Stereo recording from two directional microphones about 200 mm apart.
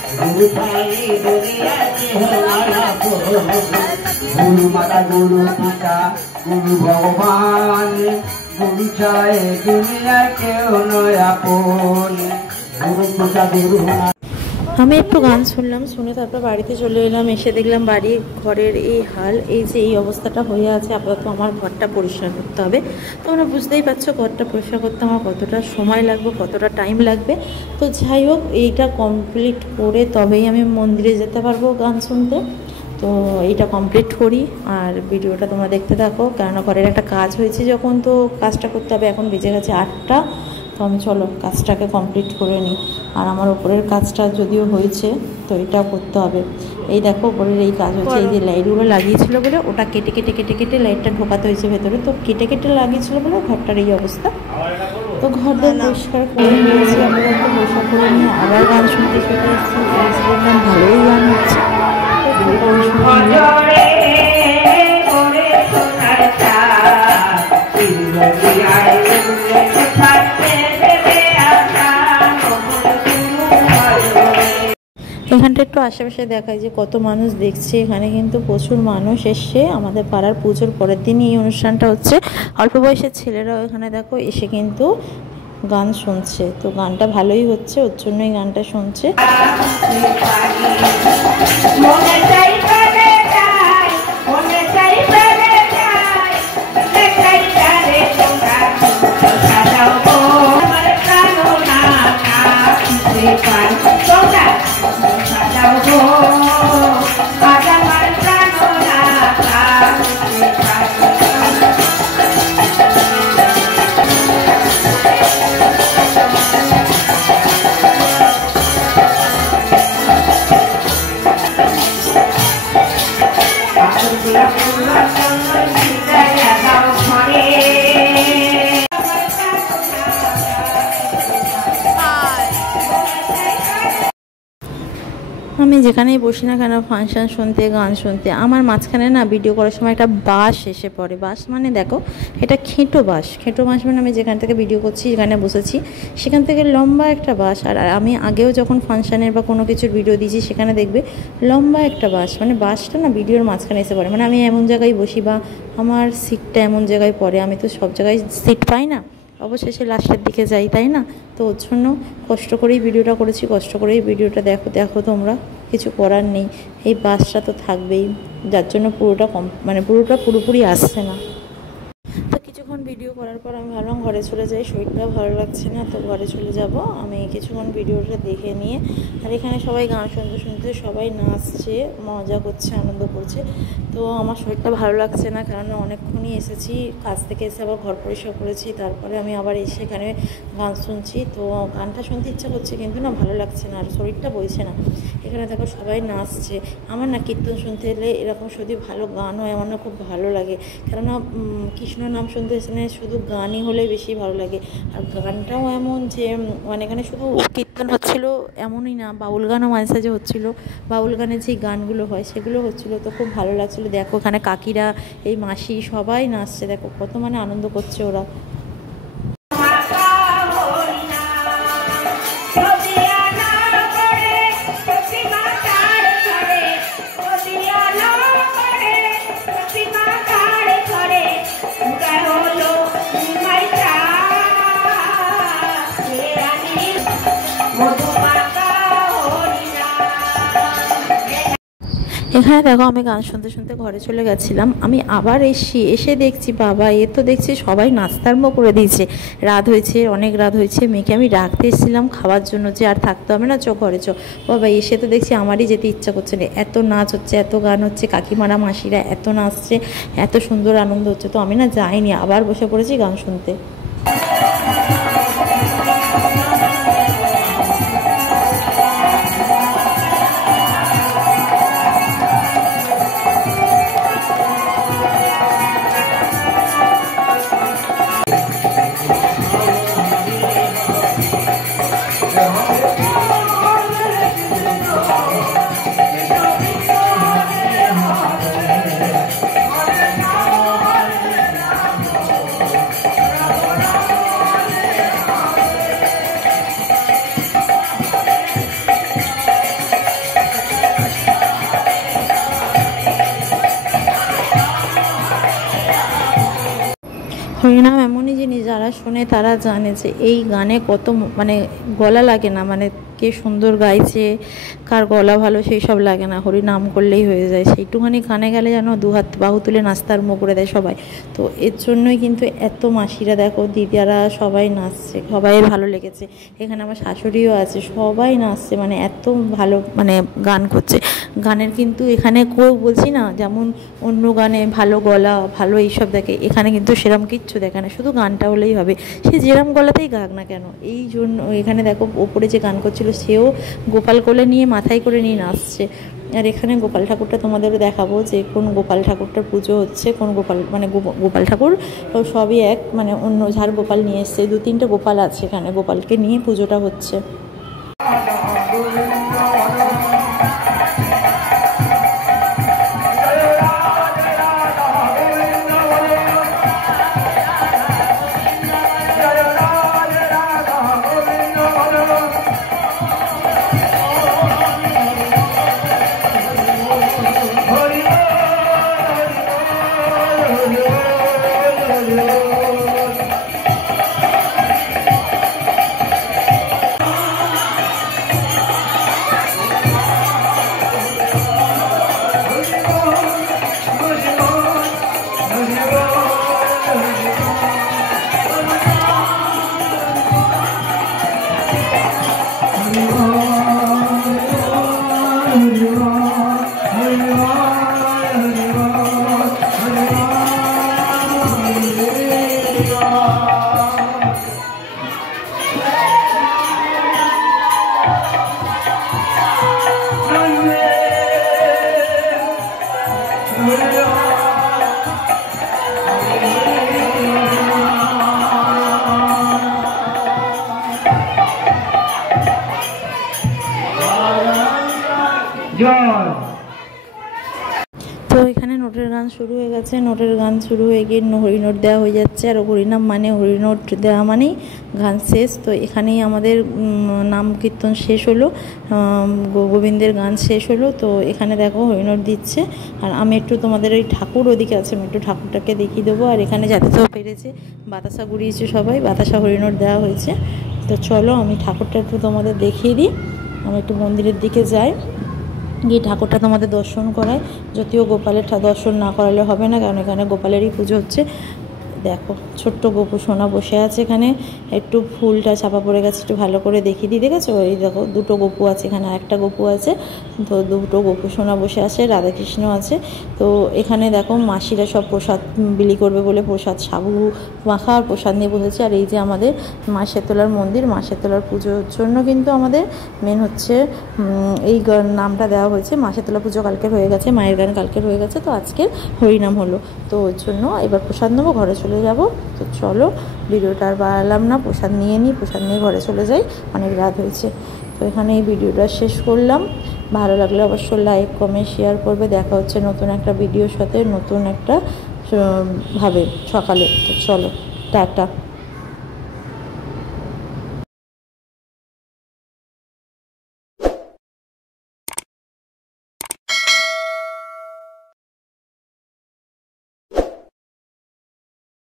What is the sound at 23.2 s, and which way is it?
A woman's voice, 50° left (ahead or behind).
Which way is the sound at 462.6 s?
30° left (ahead or behind).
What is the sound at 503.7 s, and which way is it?
A woman's voice, 15° left (ahead or behind).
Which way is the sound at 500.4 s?
10° left (ahead or behind).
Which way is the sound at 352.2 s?
30° left (ahead or behind).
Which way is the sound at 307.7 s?
50° left (ahead or behind).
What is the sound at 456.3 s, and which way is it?
A woman's voice, 35° left (ahead or behind).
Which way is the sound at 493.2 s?
20° left (ahead or behind).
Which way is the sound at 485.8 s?
30° left (ahead or behind).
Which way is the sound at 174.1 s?
35° left (ahead or behind).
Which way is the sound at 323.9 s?
40° left (ahead or behind).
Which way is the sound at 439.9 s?
35° left (ahead or behind).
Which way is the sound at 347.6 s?
30° left (ahead or behind).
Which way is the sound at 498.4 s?
20° left (ahead or behind).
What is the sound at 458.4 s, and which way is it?
A woman's voice, 40° left (ahead or behind).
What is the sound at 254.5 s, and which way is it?
A woman's voice, 45° left (ahead or behind).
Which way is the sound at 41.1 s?
25° left (ahead or behind).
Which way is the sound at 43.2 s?
30° left (ahead or behind).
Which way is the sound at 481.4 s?
30° left (ahead or behind).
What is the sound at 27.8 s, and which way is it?
A woman's voice, 30° left (ahead or behind).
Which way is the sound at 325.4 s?
60° left (ahead or behind).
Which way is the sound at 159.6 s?
45° left (ahead or behind).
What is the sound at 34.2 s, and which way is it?
A woman's voice, 50° left (ahead or behind).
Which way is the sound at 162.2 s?
40° left (ahead or behind).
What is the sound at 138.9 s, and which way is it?
A woman's voice, 50° left (ahead or behind).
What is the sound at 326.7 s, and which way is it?
A woman's voice, 45° left (ahead or behind).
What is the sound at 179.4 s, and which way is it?
A woman's voice, 50° left (ahead or behind).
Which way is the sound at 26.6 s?
50° left (ahead or behind).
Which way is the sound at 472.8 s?
25° left (ahead or behind).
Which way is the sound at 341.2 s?
35° left (ahead or behind).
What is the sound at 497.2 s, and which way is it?
A woman's voice, 35° left (ahead or behind).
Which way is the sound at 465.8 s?
25° left (ahead or behind).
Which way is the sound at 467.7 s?
30° left (ahead or behind).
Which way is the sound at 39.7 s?
35° left (ahead or behind).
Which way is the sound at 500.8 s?
20° left (ahead or behind).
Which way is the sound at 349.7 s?
30° left (ahead or behind).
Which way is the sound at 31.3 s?
30° left (ahead or behind).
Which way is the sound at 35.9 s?
40° left (ahead or behind).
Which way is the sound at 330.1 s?
60° left (ahead or behind).